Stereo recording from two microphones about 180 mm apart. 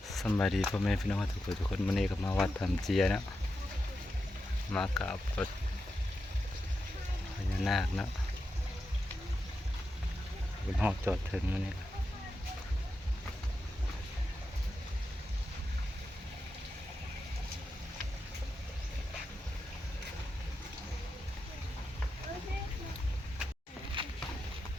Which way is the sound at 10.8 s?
10° right (ahead or behind).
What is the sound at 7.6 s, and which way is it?
Speech, centre (ahead or behind).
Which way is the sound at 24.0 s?
30° right (ahead or behind).